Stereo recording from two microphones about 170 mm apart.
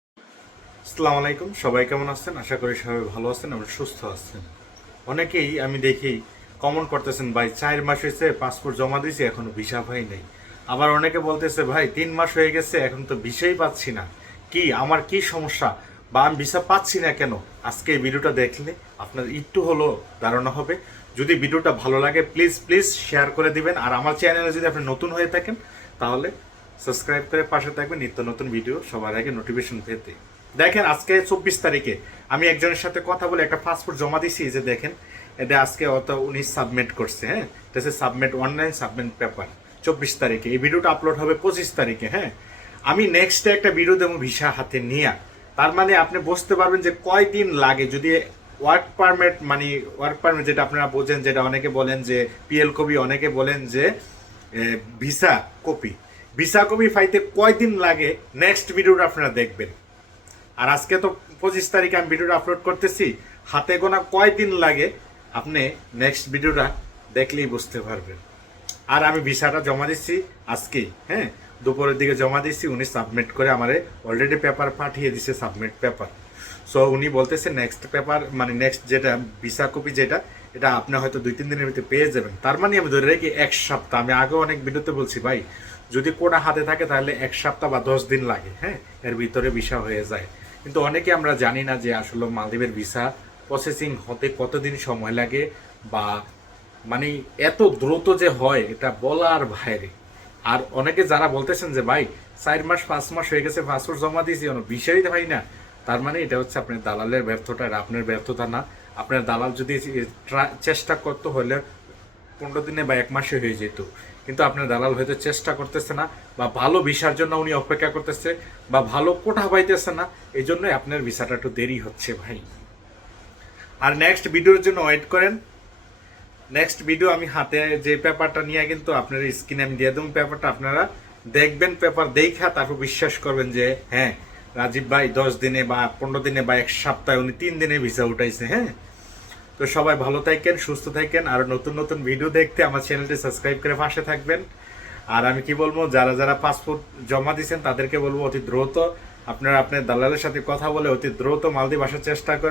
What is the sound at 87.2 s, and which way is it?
Speech, 10° right (ahead or behind).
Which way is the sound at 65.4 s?
15° right (ahead or behind).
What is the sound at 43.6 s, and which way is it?
A man's voice, 10° right (ahead or behind).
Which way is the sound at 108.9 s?
10° right (ahead or behind).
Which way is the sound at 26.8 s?
10° right (ahead or behind).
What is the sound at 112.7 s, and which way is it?
Speech, 10° right (ahead or behind).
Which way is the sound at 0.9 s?
10° right (ahead or behind).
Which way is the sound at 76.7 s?
15° right (ahead or behind).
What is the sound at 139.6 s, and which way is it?
Speech, 10° right (ahead or behind).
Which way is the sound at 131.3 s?
10° right (ahead or behind).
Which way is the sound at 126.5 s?
10° right (ahead or behind).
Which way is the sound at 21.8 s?
10° right (ahead or behind).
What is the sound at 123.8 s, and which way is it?
Speech, 10° right (ahead or behind).